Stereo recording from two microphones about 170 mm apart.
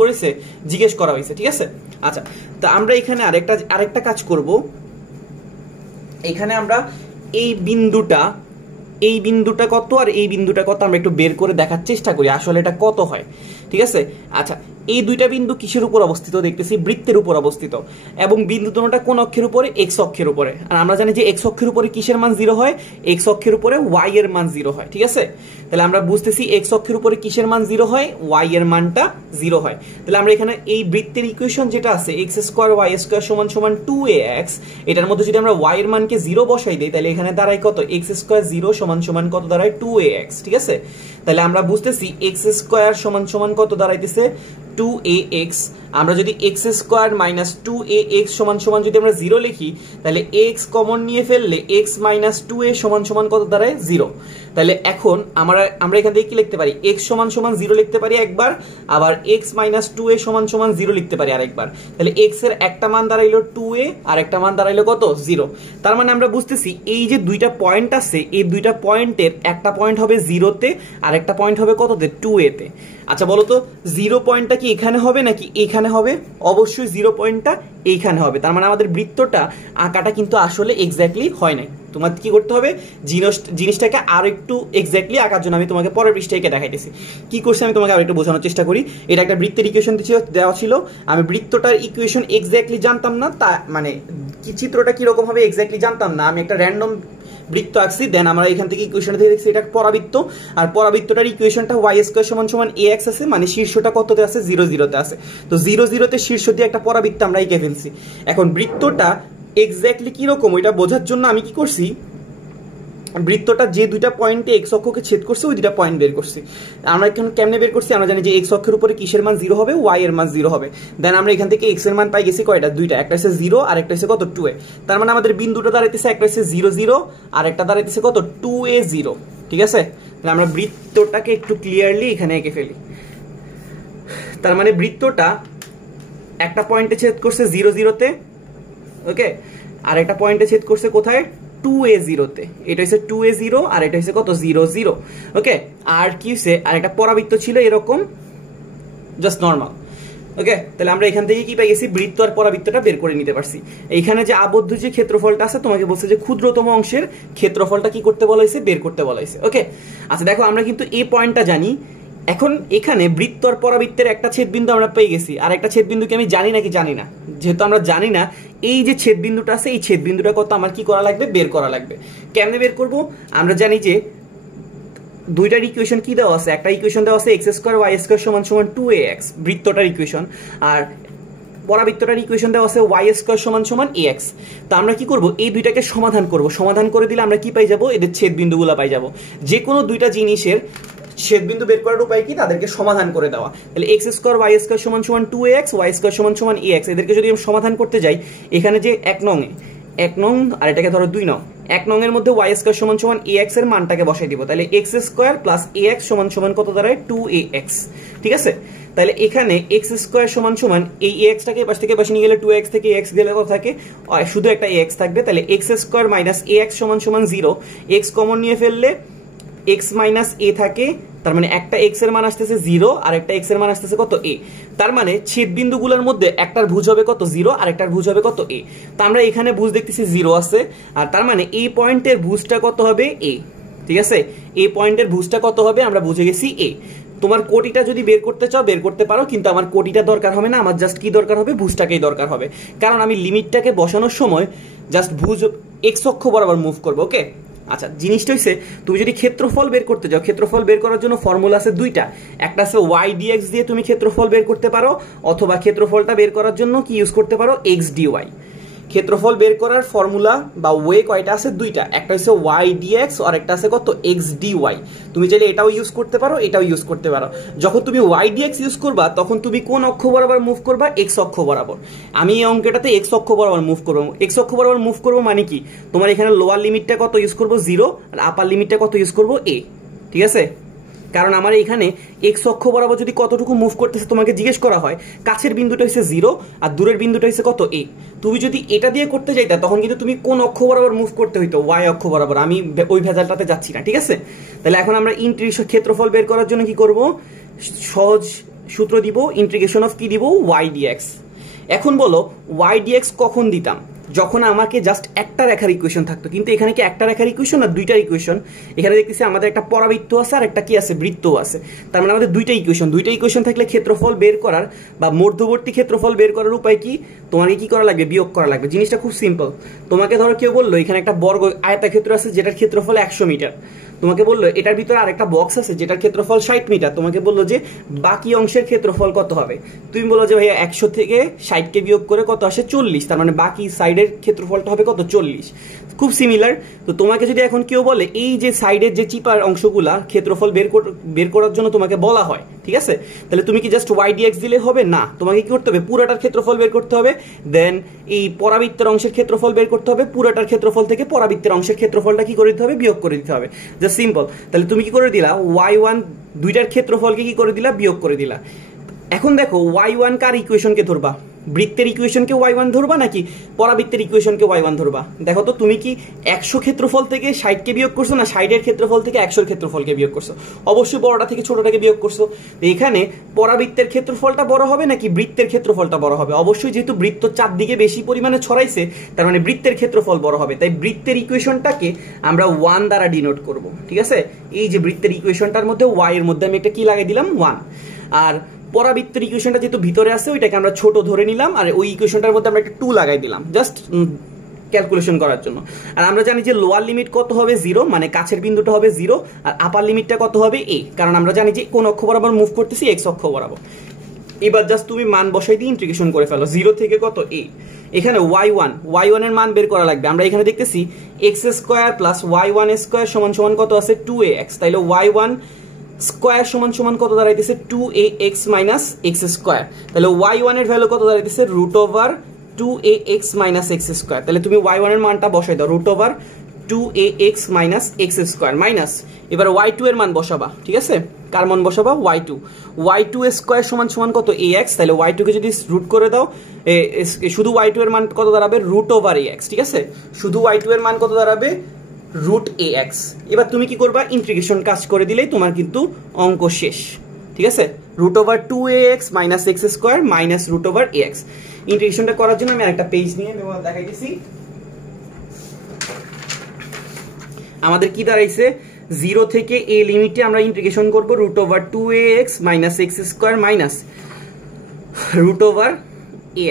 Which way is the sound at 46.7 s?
30° right (ahead or behind).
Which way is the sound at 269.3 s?
50° right (ahead or behind).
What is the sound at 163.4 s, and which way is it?
Speech, 55° right (ahead or behind).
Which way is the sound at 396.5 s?
60° right (ahead or behind).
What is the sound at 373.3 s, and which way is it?
Speech, 50° right (ahead or behind).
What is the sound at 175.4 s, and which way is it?
Speech, 60° right (ahead or behind).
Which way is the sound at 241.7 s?
40° right (ahead or behind).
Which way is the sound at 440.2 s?
25° right (ahead or behind).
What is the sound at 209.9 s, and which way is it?
Speech, 55° right (ahead or behind).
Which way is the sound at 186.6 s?
55° right (ahead or behind).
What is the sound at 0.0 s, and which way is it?
Speech, 40° right (ahead or behind).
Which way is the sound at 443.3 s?
30° right (ahead or behind).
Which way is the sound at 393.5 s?
40° right (ahead or behind).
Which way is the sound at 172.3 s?
50° right (ahead or behind).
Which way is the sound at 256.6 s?
60° right (ahead or behind).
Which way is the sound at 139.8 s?
50° right (ahead or behind).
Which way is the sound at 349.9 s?
45° right (ahead or behind).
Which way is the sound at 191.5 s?
25° right (ahead or behind).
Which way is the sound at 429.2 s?
30° right (ahead or behind).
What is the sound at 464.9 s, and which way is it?
Speech, 65° right (ahead or behind).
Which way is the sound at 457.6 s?
50° right (ahead or behind).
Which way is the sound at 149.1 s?
40° right (ahead or behind).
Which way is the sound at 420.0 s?
35° right (ahead or behind).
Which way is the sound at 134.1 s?
70° right (ahead or behind).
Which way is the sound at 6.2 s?
20° right (ahead or behind).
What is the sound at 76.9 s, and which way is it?
Speech, 45° right (ahead or behind).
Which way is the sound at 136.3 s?
60° right (ahead or behind).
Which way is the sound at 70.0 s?
50° right (ahead or behind).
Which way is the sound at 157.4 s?
35° right (ahead or behind).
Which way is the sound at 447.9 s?
25° right (ahead or behind).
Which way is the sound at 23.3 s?
50° right (ahead or behind).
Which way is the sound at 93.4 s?
25° right (ahead or behind).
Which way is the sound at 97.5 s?
35° right (ahead or behind).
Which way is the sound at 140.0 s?
55° right (ahead or behind).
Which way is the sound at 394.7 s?
60° right (ahead or behind).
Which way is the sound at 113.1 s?
30° right (ahead or behind).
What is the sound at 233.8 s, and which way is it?
A woman's voice, 50° right (ahead or behind).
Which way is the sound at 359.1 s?
60° right (ahead or behind).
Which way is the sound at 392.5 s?
25° right (ahead or behind).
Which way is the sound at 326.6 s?
45° right (ahead or behind).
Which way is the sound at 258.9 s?
30° right (ahead or behind).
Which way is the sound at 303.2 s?
50° right (ahead or behind).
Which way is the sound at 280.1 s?
55° right (ahead or behind).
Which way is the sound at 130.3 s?
45° right (ahead or behind).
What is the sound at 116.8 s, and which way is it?
Speech, 30° right (ahead or behind).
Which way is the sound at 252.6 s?
40° right (ahead or behind).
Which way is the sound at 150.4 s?
50° right (ahead or behind).